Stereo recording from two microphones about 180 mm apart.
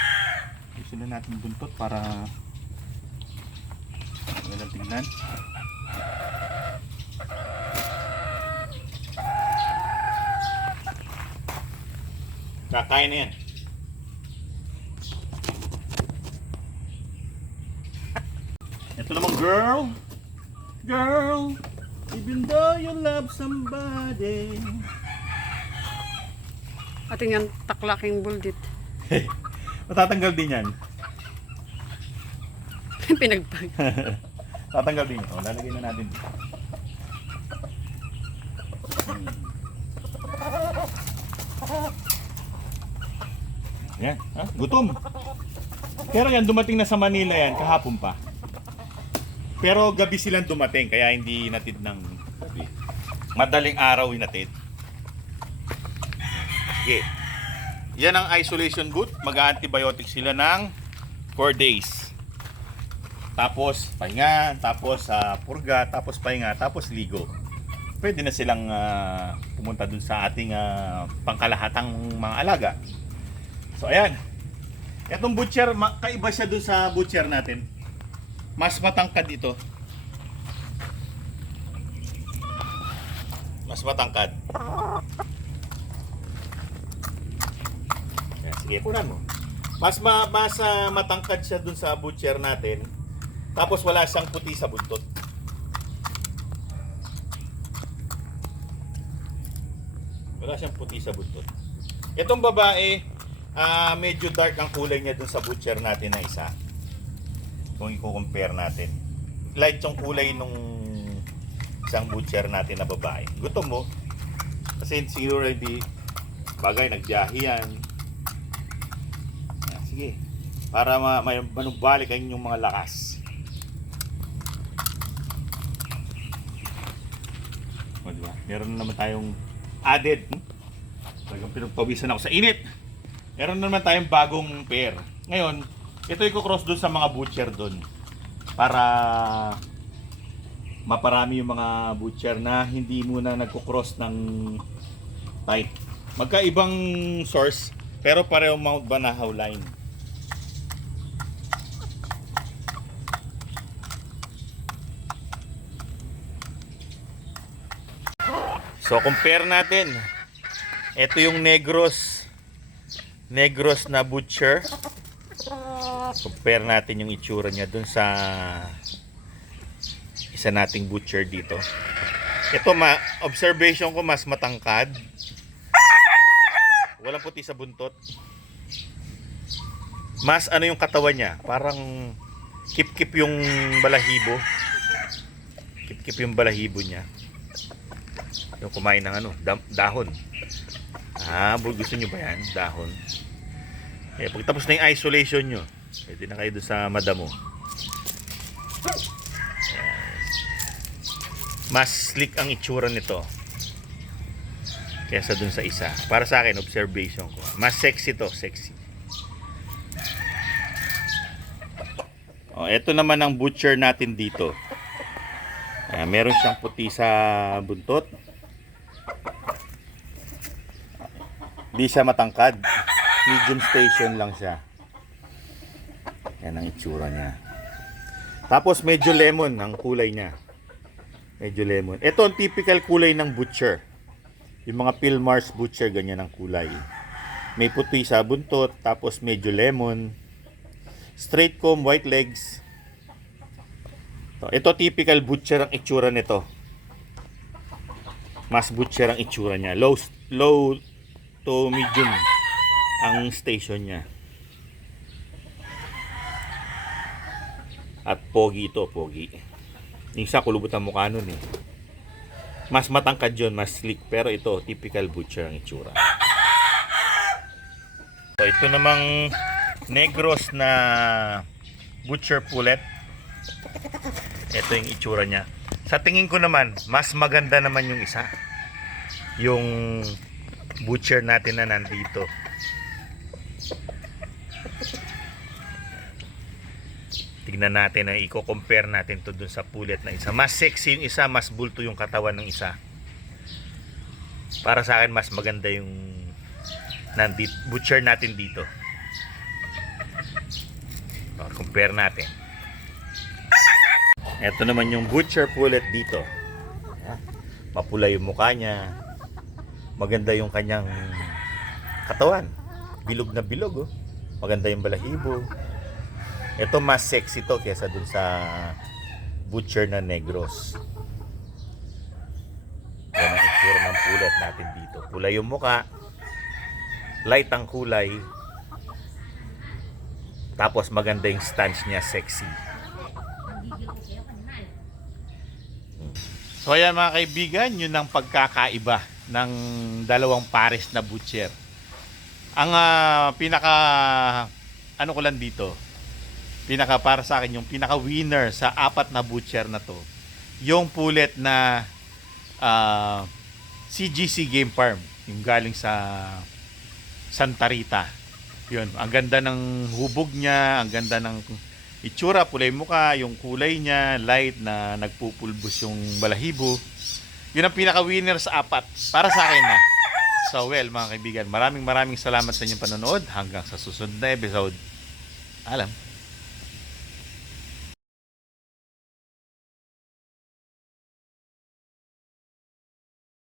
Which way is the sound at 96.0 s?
30° left (ahead or behind).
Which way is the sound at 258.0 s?
5° right (ahead or behind).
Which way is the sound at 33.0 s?
Centre (ahead or behind).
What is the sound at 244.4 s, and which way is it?
Speech, 25° right (ahead or behind).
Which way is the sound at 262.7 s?
10° right (ahead or behind).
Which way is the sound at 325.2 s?
15° right (ahead or behind).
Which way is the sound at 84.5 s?
Centre (ahead or behind).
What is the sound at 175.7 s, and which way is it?
Chicken, 10° right (ahead or behind).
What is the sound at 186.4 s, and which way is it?
Speech, 5° right (ahead or behind).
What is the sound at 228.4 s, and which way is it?
A man's voice, 15° right (ahead or behind).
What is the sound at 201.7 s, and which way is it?
Speech, 5° right (ahead or behind).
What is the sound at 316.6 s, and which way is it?
Speech, 15° right (ahead or behind).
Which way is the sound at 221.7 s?
15° right (ahead or behind).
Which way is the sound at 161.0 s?
30° left (ahead or behind).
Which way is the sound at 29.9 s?
5° right (ahead or behind).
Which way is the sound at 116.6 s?
25° left (ahead or behind).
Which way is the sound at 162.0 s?
30° left (ahead or behind).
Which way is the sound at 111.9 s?
20° left (ahead or behind).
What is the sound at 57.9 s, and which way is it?
Speech, 25° right (ahead or behind).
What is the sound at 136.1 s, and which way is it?
Speech, 10° right (ahead or behind).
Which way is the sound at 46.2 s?
40° left (ahead or behind).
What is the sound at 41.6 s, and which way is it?
Chicken, 15° right (ahead or behind).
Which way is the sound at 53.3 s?
30° right (ahead or behind).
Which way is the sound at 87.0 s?
15° left (ahead or behind).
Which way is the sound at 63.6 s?
25° right (ahead or behind).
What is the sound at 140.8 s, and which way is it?
Speech, 30° left (ahead or behind).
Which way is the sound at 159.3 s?
10° right (ahead or behind).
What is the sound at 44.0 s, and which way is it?
Speech, 40° left (ahead or behind).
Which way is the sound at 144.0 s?
30° left (ahead or behind).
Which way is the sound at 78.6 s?
90° right.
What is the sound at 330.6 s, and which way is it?
Speech, 10° right (ahead or behind).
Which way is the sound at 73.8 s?
10° right (ahead or behind).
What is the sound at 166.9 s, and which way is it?
Speech, 25° left (ahead or behind).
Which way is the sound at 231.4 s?
15° right (ahead or behind).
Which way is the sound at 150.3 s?
10° right (ahead or behind).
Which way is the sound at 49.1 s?
45° left (ahead or behind).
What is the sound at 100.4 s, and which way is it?
A man's voice, 35° left (ahead or behind).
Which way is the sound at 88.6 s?
25° left (ahead or behind).